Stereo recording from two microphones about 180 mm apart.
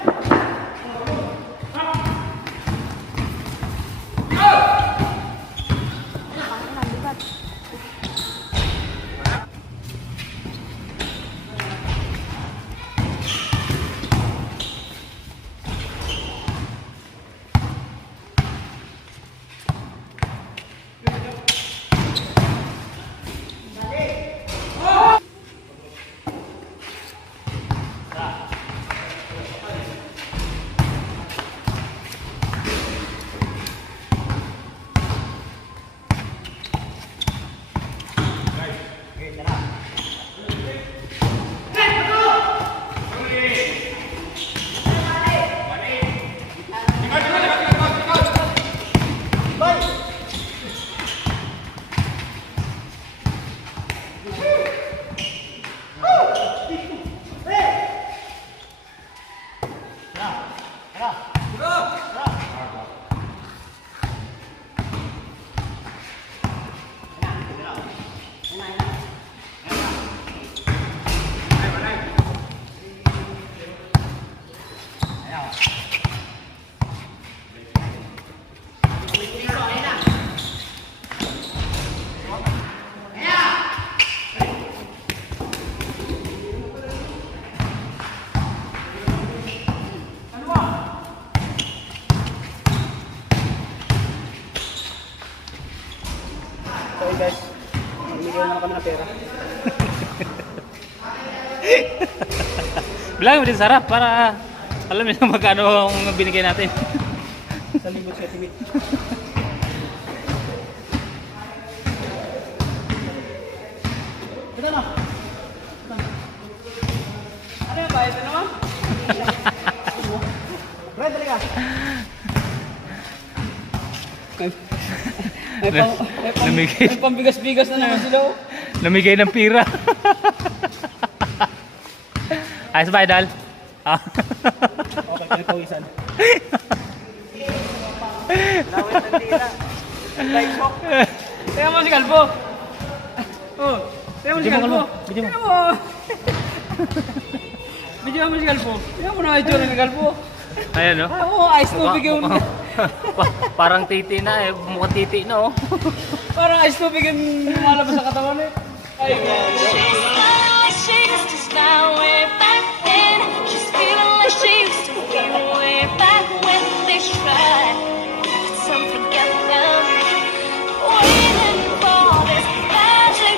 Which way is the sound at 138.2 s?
5° right (ahead or behind).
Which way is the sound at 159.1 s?
40° left (ahead or behind).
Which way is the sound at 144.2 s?
20° right (ahead or behind).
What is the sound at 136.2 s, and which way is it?
Speech, 10° right (ahead or behind).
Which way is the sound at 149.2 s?
25° right (ahead or behind).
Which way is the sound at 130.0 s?
Centre (ahead or behind).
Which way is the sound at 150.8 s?
5° right (ahead or behind).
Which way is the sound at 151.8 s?
5° left (ahead or behind).